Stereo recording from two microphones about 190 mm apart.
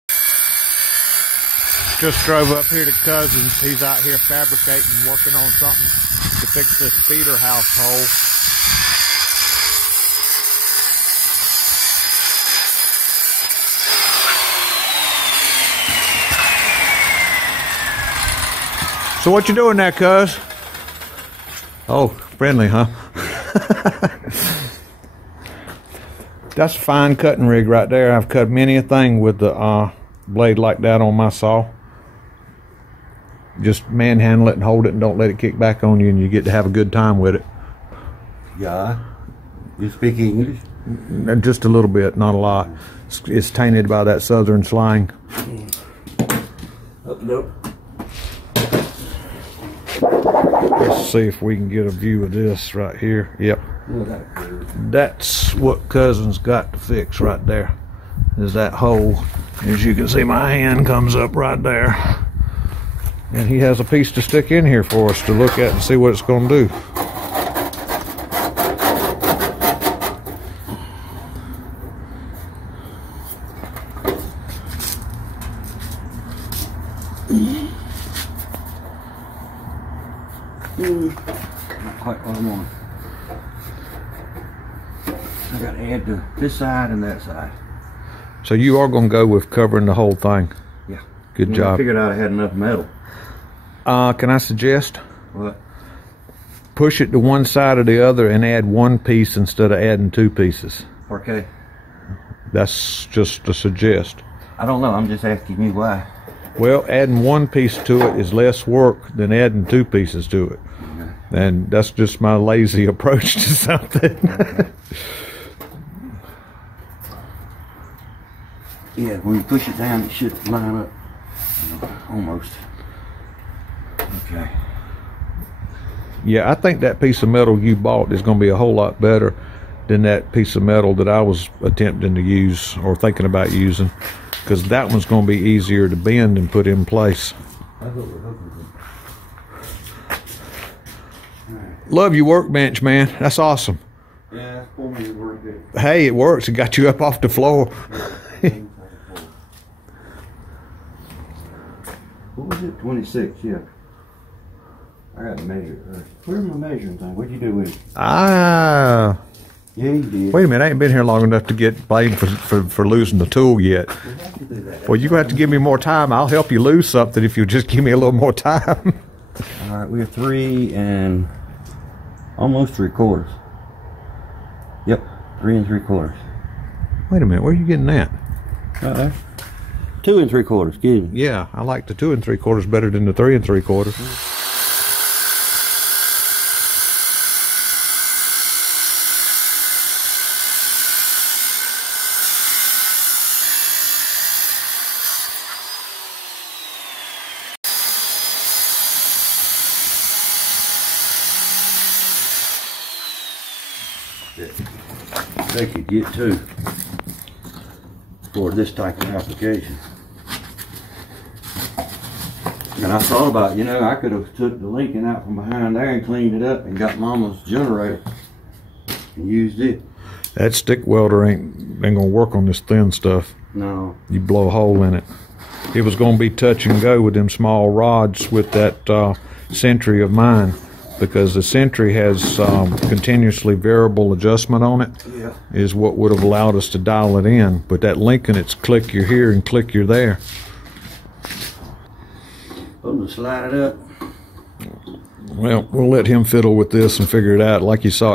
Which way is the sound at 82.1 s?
Centre (ahead or behind).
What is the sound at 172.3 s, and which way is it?
Speech, 20° right (ahead or behind).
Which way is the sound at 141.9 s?
Centre (ahead or behind).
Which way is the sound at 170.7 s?
15° right (ahead or behind).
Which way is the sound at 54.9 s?
Centre (ahead or behind).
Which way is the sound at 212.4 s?
10° right (ahead or behind).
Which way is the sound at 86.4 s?
5° left (ahead or behind).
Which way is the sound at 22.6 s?
Centre (ahead or behind).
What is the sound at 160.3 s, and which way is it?
Speech, 10° right (ahead or behind).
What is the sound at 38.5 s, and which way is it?
Speech, 10° right (ahead or behind).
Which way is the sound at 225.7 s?
5° left (ahead or behind).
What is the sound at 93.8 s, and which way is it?
Speech, 10° left (ahead or behind).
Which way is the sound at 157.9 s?
5° right (ahead or behind).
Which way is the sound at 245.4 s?
5° left (ahead or behind).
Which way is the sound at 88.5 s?
Centre (ahead or behind).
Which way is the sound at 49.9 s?
15° left (ahead or behind).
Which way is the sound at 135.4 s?
Centre (ahead or behind).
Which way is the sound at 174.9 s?
15° right (ahead or behind).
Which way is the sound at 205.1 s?
Centre (ahead or behind).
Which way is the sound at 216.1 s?
Centre (ahead or behind).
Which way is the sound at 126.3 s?
Centre (ahead or behind).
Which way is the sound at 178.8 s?
35° right (ahead or behind).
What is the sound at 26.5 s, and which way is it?
Speech, 5° right (ahead or behind).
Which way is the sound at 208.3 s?
Centre (ahead or behind).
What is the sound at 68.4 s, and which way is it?
Sawing, centre (ahead or behind).